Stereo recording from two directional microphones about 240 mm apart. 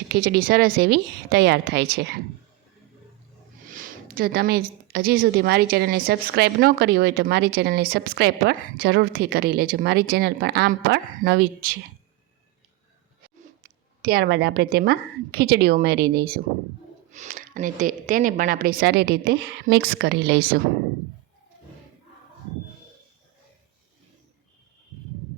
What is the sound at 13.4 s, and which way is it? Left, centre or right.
Speech, right.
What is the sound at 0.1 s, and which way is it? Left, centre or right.
A woman's voice, right.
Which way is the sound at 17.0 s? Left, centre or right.
Right.